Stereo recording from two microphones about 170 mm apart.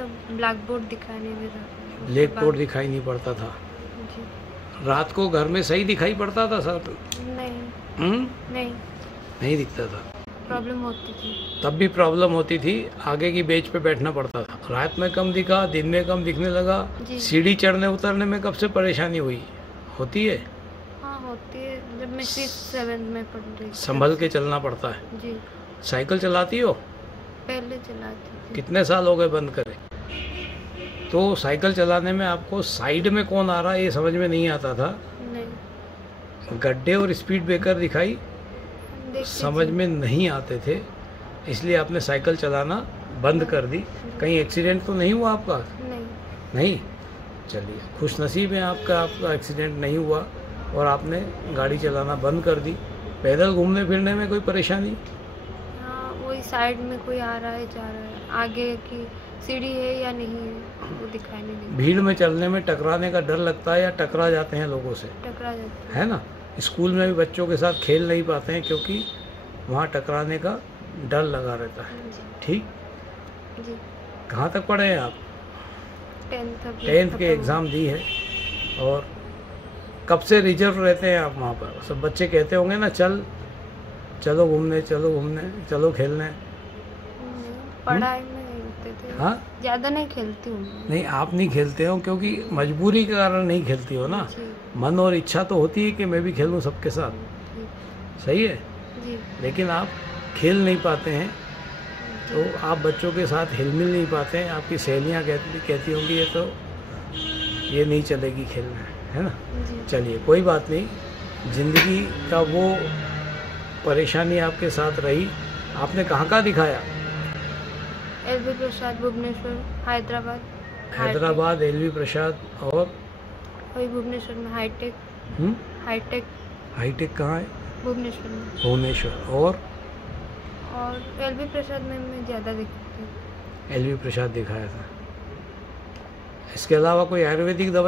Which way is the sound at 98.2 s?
10° right (ahead or behind).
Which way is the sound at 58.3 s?
10° right (ahead or behind).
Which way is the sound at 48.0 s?
20° right (ahead or behind).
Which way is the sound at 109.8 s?
10° right (ahead or behind).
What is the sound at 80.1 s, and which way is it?
Speech, 15° right (ahead or behind).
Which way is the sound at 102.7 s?
10° right (ahead or behind).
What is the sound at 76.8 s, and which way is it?
Speech, 15° right (ahead or behind).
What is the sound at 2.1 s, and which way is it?
A man's voice, 5° right (ahead or behind).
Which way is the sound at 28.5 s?
5° left (ahead or behind).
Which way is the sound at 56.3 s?
10° right (ahead or behind).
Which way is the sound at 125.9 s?
10° right (ahead or behind).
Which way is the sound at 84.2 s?
10° right (ahead or behind).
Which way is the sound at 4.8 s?
Centre (ahead or behind).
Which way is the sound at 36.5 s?
5° left (ahead or behind).